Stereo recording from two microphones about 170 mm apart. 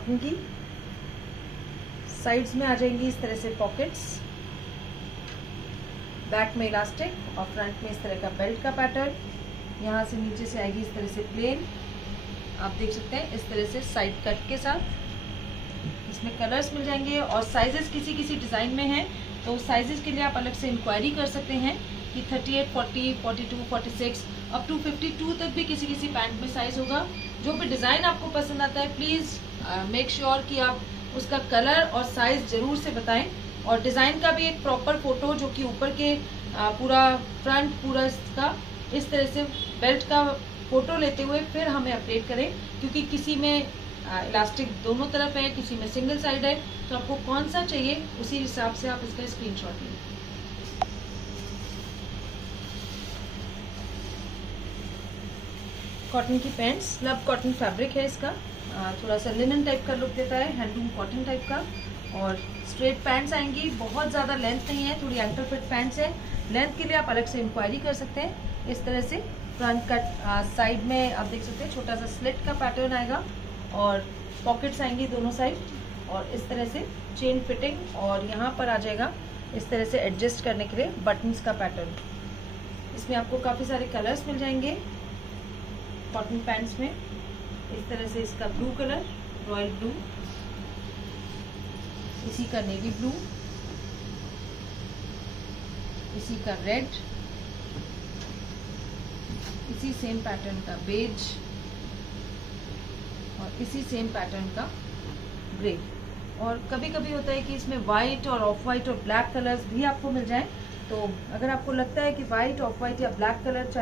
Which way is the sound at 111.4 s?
5° left (ahead or behind).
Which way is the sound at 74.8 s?
10° left (ahead or behind).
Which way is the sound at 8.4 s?
15° left (ahead or behind).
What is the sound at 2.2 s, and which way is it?
Speech, 15° left (ahead or behind).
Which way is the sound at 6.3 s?
20° left (ahead or behind).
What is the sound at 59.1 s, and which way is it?
Speech, 15° left (ahead or behind).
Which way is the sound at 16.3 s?
20° left (ahead or behind).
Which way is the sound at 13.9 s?
25° left (ahead or behind).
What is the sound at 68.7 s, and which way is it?
A woman's voice, 15° left (ahead or behind).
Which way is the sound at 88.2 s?
10° left (ahead or behind).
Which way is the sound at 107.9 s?
5° left (ahead or behind).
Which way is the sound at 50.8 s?
5° left (ahead or behind).